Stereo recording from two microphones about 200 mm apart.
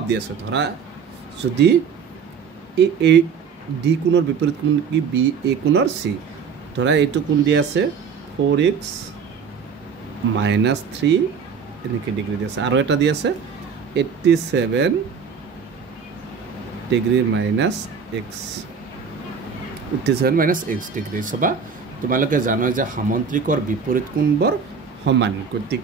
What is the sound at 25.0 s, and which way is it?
Speech, 60° right (ahead or behind).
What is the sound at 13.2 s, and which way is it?
Speech, 65° right (ahead or behind).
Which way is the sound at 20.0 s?
50° right (ahead or behind).